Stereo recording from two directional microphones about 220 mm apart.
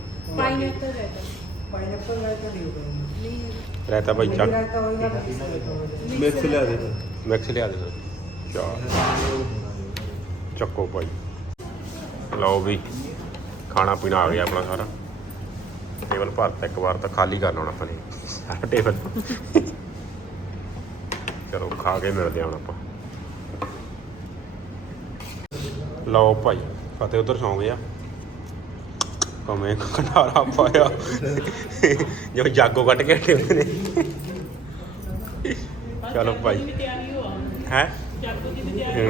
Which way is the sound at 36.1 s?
5° left (ahead or behind).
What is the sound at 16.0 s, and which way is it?
Speech, 10° left (ahead or behind).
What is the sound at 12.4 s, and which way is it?
Speech, 10° left (ahead or behind).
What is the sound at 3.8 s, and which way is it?
Speech, 5° left (ahead or behind).